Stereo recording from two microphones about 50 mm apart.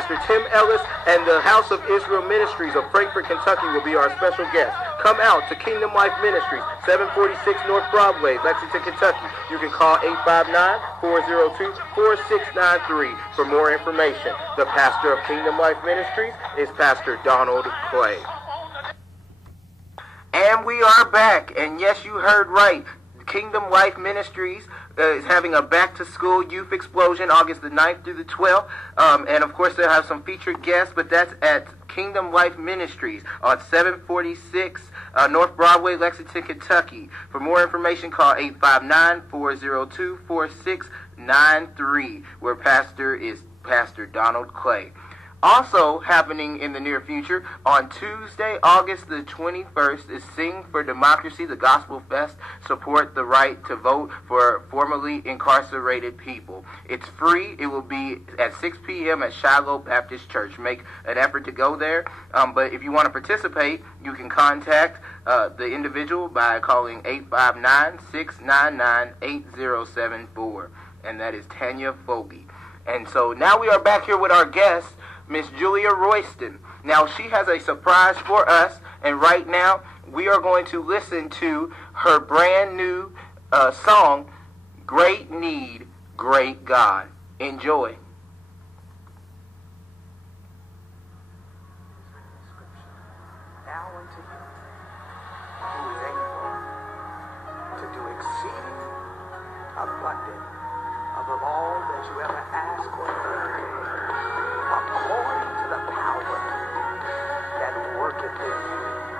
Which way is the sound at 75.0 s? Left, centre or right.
Centre.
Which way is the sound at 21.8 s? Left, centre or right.
Centre.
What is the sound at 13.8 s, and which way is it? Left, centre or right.
A man's voice, centre.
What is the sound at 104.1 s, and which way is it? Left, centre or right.
Music, left.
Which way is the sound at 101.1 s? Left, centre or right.
Left.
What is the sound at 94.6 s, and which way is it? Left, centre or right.
Vehicle, centre.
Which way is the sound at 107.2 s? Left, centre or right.
Left.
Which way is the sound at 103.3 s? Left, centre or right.
Centre.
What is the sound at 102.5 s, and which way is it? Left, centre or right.
Music, left.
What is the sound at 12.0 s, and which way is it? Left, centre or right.
A man's voice, centre.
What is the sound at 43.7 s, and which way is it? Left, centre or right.
Speech, centre.